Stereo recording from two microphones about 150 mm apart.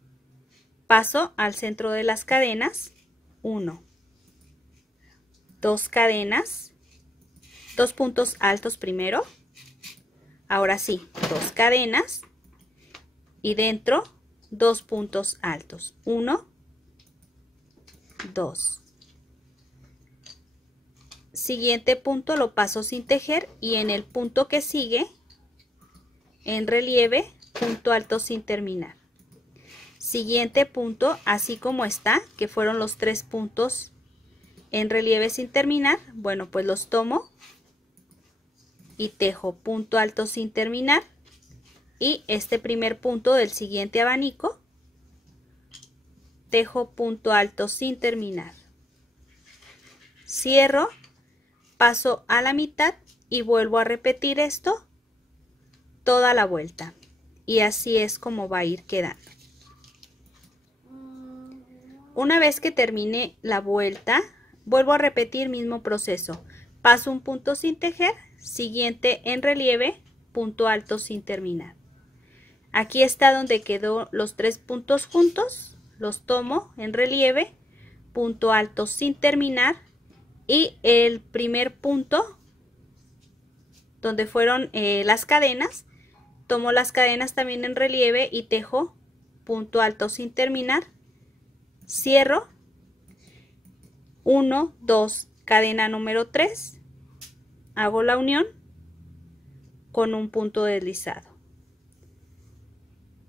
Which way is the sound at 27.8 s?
15° left (ahead or behind).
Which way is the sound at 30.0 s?
15° left (ahead or behind).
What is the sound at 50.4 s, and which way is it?
A woman's voice, 15° left (ahead or behind).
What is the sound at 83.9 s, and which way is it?
A woman's voice, 15° left (ahead or behind).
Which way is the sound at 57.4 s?
20° left (ahead or behind).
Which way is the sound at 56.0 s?
15° left (ahead or behind).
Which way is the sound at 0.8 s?
15° left (ahead or behind).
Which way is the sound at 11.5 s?
15° left (ahead or behind).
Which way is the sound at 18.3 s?
15° left (ahead or behind).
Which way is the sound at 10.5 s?
15° left (ahead or behind).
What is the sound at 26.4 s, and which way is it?
A woman's voice, 20° left (ahead or behind).